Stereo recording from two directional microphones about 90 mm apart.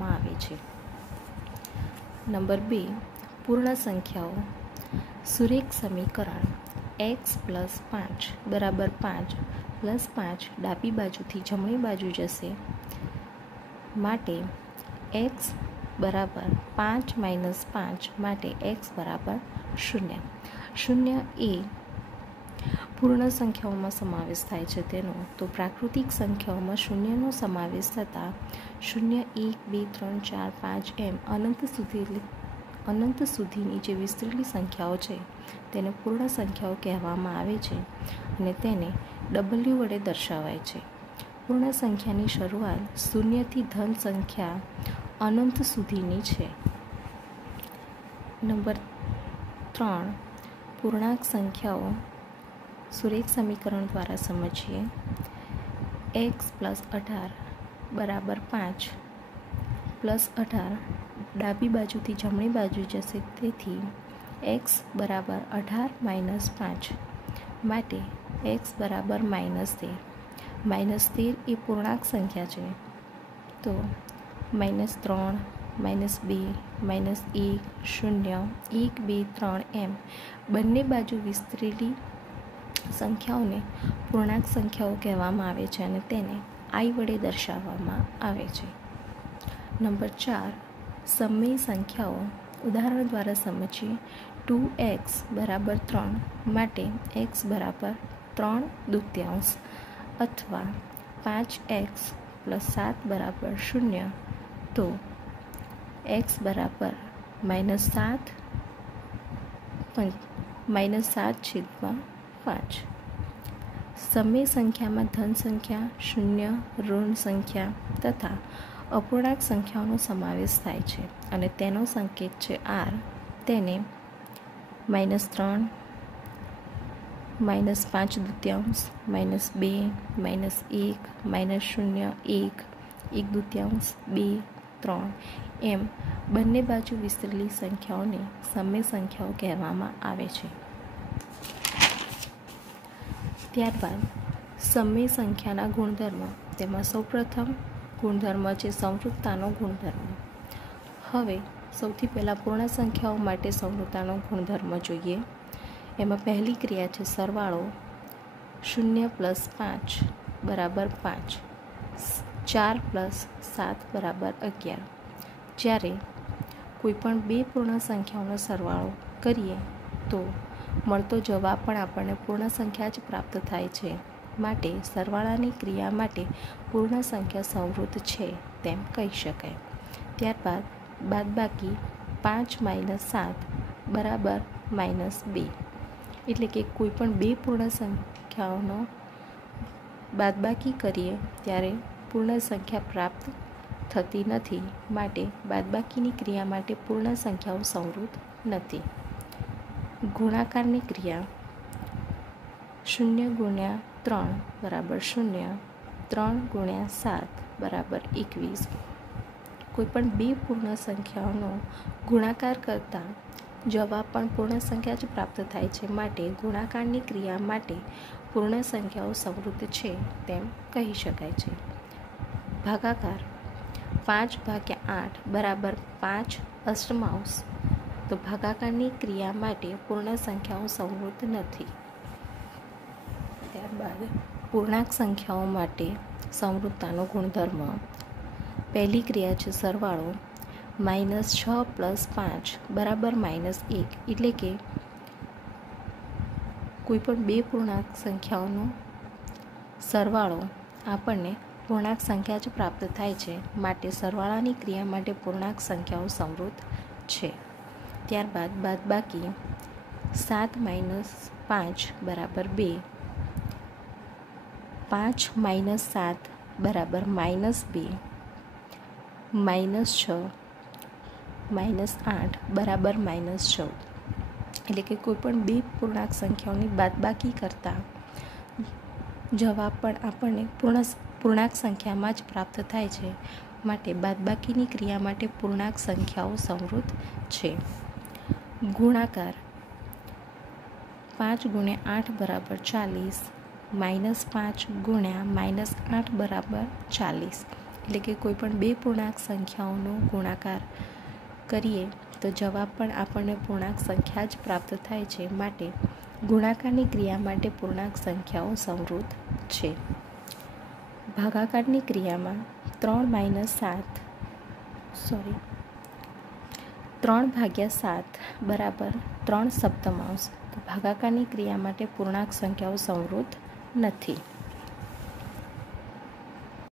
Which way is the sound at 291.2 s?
10° right (ahead or behind).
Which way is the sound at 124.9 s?
10° right (ahead or behind).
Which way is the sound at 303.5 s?
15° right (ahead or behind).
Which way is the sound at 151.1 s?
5° right (ahead or behind).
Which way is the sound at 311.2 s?
15° right (ahead or behind).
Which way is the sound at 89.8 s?
Centre (ahead or behind).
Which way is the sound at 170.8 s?
5° right (ahead or behind).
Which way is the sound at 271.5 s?
10° right (ahead or behind).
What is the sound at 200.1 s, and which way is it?
Speech, 5° right (ahead or behind).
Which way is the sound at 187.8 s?
30° right (ahead or behind).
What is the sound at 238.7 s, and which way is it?
A woman's voice, 5° right (ahead or behind).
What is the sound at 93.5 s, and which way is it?
A woman's voice, 10° left (ahead or behind).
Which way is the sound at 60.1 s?
5° left (ahead or behind).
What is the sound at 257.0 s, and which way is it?
A woman's voice, 15° right (ahead or behind).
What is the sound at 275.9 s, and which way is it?
A woman's voice, 15° right (ahead or behind).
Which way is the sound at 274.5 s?
10° right (ahead or behind).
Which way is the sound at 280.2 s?
15° right (ahead or behind).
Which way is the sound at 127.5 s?
5° right (ahead or behind).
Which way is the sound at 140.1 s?
Centre (ahead or behind).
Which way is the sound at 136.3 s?
Centre (ahead or behind).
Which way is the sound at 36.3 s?
5° right (ahead or behind).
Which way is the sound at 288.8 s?
20° right (ahead or behind).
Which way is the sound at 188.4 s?
10° right (ahead or behind).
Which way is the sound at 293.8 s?
10° right (ahead or behind).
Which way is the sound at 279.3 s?
10° right (ahead or behind).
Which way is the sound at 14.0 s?
Centre (ahead or behind).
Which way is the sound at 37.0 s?
15° right (ahead or behind).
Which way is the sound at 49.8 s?
Centre (ahead or behind).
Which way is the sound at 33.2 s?
5° right (ahead or behind).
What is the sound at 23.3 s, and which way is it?
Speech, centre (ahead or behind).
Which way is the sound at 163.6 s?
5° right (ahead or behind).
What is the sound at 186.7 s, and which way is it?
Speech, centre (ahead or behind).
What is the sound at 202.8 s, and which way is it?
Speech, centre (ahead or behind).